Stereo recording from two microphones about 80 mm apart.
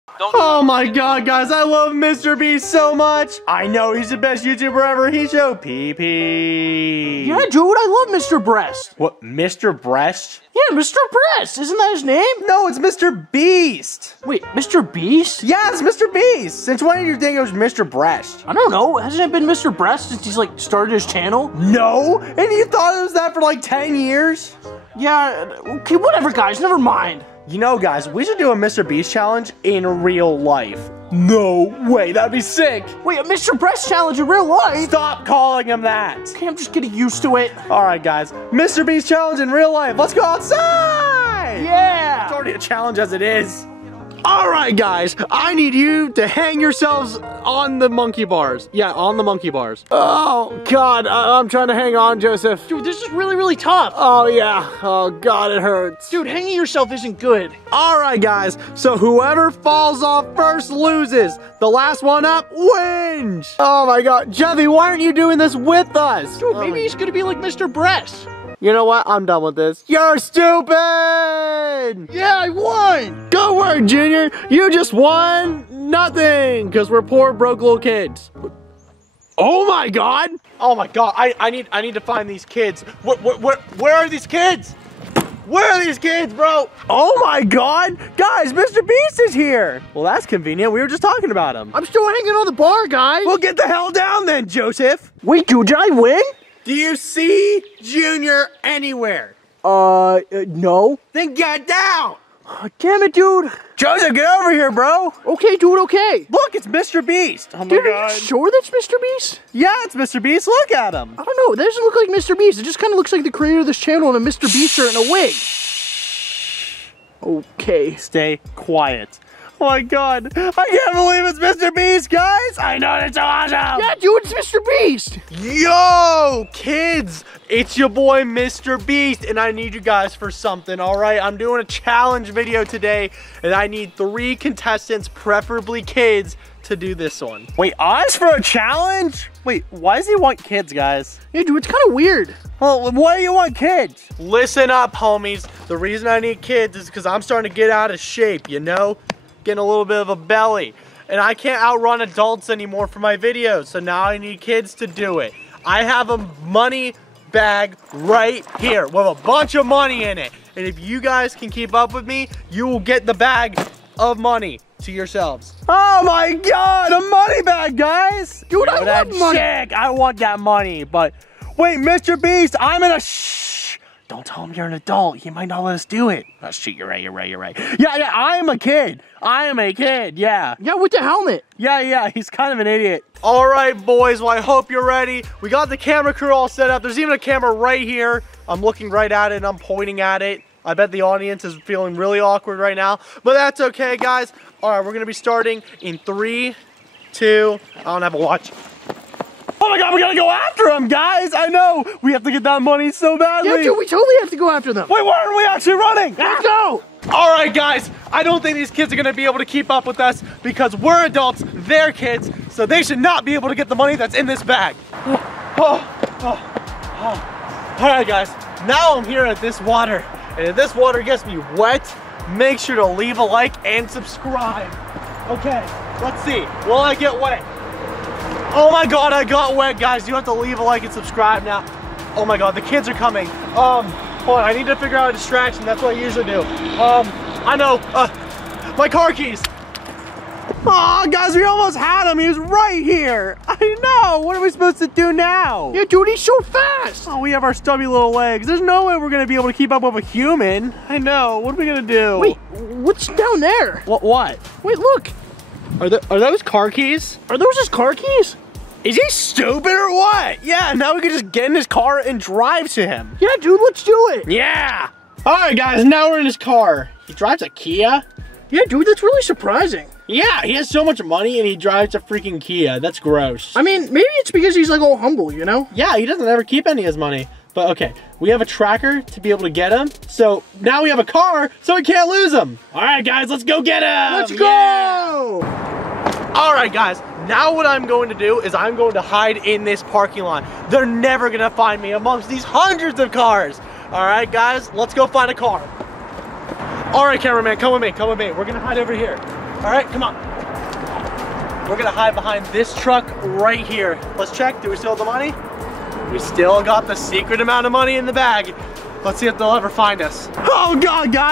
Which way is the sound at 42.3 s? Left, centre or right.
Left.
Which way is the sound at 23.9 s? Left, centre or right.
Left.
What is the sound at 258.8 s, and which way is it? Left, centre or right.
Speech, centre.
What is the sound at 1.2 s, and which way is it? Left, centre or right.
Speech, left.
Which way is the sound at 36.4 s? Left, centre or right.
Right.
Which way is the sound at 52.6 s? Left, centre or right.
Centre.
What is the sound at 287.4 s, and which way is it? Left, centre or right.
Speech, centre.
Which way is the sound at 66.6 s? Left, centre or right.
Centre.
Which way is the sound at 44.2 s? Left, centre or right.
Right.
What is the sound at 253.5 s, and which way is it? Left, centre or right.
Speech, right.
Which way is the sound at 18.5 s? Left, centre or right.
Right.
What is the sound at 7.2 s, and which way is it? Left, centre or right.
Speech, right.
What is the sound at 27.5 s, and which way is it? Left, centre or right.
Speech, left.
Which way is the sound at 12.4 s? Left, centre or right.
Left.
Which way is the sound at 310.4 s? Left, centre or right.
Left.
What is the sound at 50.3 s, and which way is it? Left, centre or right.
Speech, right.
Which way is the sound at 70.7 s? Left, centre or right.
Right.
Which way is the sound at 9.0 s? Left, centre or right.
Left.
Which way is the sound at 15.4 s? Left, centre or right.
Left.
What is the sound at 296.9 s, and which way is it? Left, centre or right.
Speech, centre.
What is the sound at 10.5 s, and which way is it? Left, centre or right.
Speech, right.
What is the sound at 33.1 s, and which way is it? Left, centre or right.
Speech, right.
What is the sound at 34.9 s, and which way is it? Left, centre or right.
Speech, left.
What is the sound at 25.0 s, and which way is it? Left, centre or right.
Speech, right.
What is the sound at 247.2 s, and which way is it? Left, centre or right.
Speech, left.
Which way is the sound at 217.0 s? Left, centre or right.
Centre.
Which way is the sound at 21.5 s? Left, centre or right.
Left.